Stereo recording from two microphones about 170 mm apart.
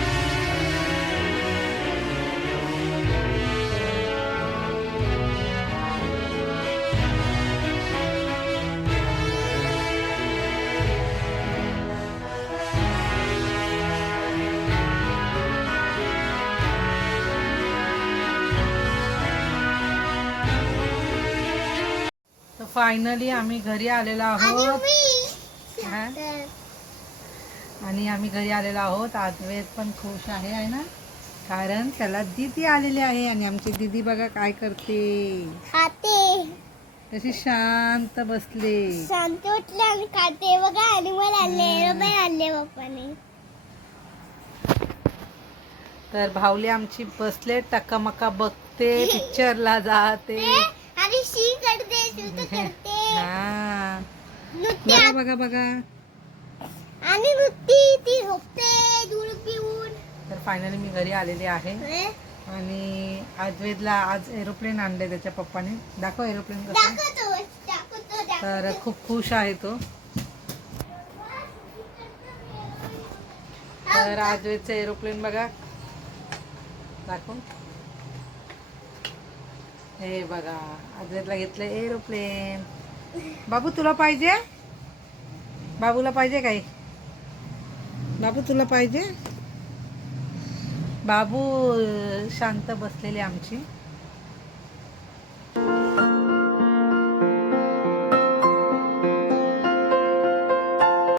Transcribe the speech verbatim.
Finally आम्ही घरी आलेलो आहोत आणि आम्ही घरी आलेलो आहोत. अद्वैत पण खुश आहे आहे ना, कारण त्याला दीदी आलेली आहे आणि आमची दीदी बघा काय करते, खाते, कशी शांत बसले, शांत उठले आणि खाते बघा. अॅनिमल आले बाई आले बाप्पाने. तर भाऊली आमची बसले टकामका बघते, पिक्चरला जाते आणि शी करते, करते. हा बघा बघा बघा आणि नुती ती झोपते दूर पिऊन. तर फायनली मी घरी आलेली आहे आणि अद्वैतला आज एरोप्लेन आणले त्याच्या पप्पाने. दाखव एरोप्लेन कसं. तर खूप खुश आहे तो. तर अद्वैतचं एरोप्लेन बघा, दाखव. हे बघा अद्वैतला घेतलं एरोप्लेन. बाबू तुला पाहिजे, बाबूला पाहिजे काय, बाबू तुला पाहिजे. बाबू शांत बसलेली आमची.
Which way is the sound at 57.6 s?
Centre (ahead or behind).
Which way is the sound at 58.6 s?
75° left (ahead or behind).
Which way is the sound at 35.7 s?
15° left (ahead or behind).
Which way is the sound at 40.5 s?
25° left (ahead or behind).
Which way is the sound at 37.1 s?
55° left (ahead or behind).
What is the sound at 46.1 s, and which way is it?
Speech, 15° right (ahead or behind).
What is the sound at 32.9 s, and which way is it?
Speech, 30° left (ahead or behind).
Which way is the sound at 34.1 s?
65° left (ahead or behind).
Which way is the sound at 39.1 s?
20° left (ahead or behind).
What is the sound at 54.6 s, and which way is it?
Speech, 85° left.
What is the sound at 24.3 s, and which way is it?
A child's voice, 20° left (ahead or behind).